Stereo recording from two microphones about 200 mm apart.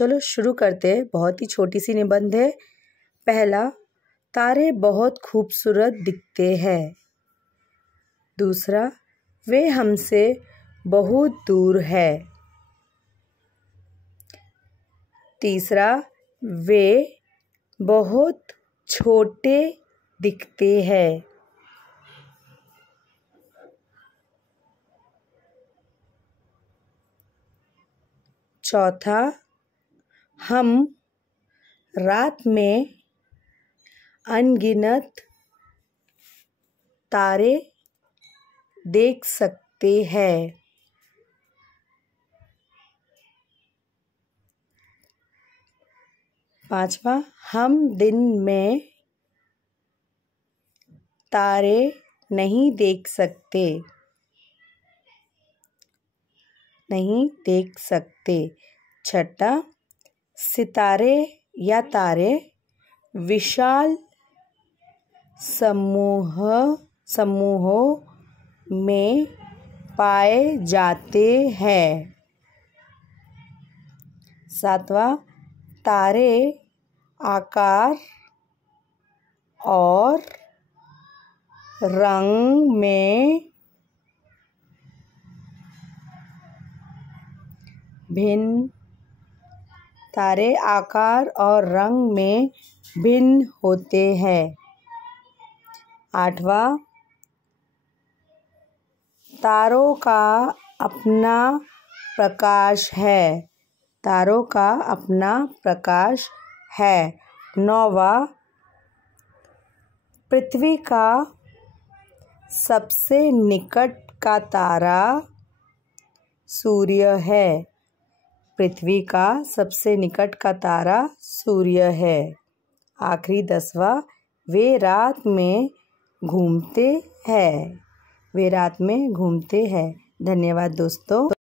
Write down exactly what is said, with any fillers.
चलो शुरू करते हैं। बहुत ही छोटी सी निबंध है। पहला, तारे बहुत खूबसूरत दिखते हैं। दूसरा, वे हमसे बहुत दूर है। तीसरा, वे बहुत छोटे दिखते हैं। चौथा, हम रात में अनगिनत तारे देख सकते हैं। पांचवा, हम दिन में तारे नहीं देख सकते नहीं देख सकते। छठा, सितारे या तारे विशाल समूह समूहों में पाए जाते हैं। सातवां, तारे आकार और रंग में भिन्न तारे आकार और रंग में भिन्न होते हैं। आठवां, तारों का अपना प्रकाश है तारों का अपना प्रकाश है। नौवां, पृथ्वी का सबसे निकट का तारा सूर्य है पृथ्वी का सबसे निकट का तारा सूर्य है। आखिरी दसवां, वे रात में घूमते हैं वे रात में घूमते हैं। धन्यवाद दोस्तों।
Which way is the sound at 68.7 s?
10° left (ahead or behind).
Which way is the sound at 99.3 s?
15° left (ahead or behind).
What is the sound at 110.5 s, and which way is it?
A woman's voice, 10° left (ahead or behind).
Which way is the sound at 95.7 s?
15° left (ahead or behind).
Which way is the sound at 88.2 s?
10° left (ahead or behind).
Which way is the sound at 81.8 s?
15° left (ahead or behind).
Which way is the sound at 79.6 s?
20° left (ahead or behind).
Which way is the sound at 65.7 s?
10° left (ahead or behind).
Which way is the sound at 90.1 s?
15° left (ahead or behind).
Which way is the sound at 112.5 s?
15° left (ahead or behind).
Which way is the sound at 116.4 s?
15° left (ahead or behind).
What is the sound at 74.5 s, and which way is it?
Speech, 15° left (ahead or behind).